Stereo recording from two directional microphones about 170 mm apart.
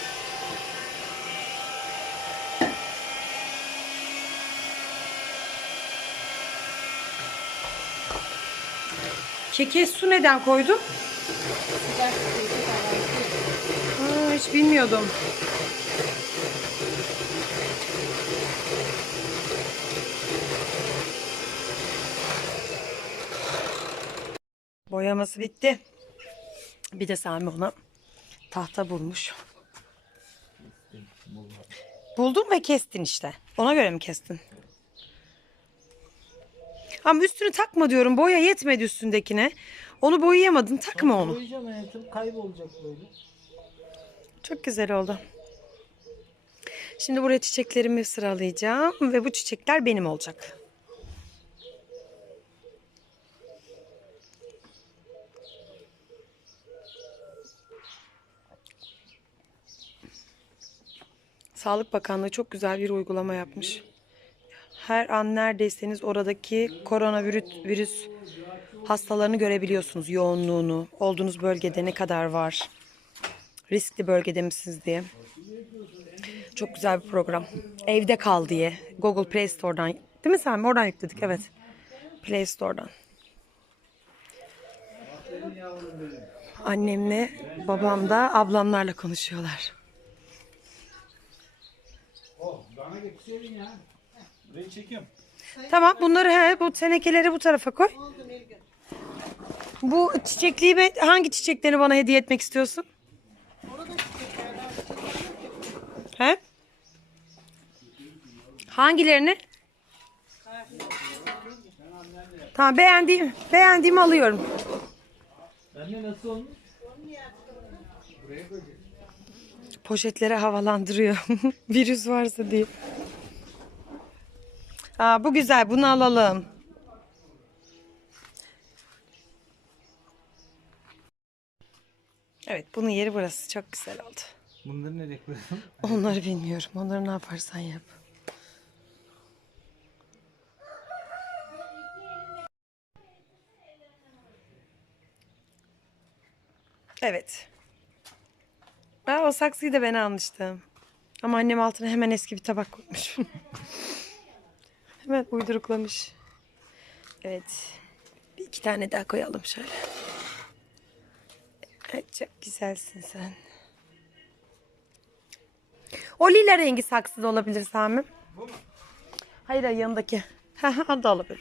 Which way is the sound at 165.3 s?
5° right (ahead or behind).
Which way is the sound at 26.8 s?
Centre (ahead or behind).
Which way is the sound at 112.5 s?
15° right (ahead or behind).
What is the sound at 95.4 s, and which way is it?
Speech, centre (ahead or behind).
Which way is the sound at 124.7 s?
10° right (ahead or behind).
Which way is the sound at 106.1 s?
Centre (ahead or behind).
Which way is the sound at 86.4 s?
5° right (ahead or behind).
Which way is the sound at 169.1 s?
20° right (ahead or behind).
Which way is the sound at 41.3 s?
15° left (ahead or behind).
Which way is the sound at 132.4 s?
Centre (ahead or behind).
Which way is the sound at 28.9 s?
5° right (ahead or behind).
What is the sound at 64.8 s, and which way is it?
Speech, centre (ahead or behind).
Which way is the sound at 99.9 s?
20° right (ahead or behind).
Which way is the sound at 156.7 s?
5° right (ahead or behind).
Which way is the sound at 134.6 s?
70° right (ahead or behind).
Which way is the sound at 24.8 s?
15° left (ahead or behind).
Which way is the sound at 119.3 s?
10° right (ahead or behind).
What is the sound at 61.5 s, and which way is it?
Speech, centre (ahead or behind).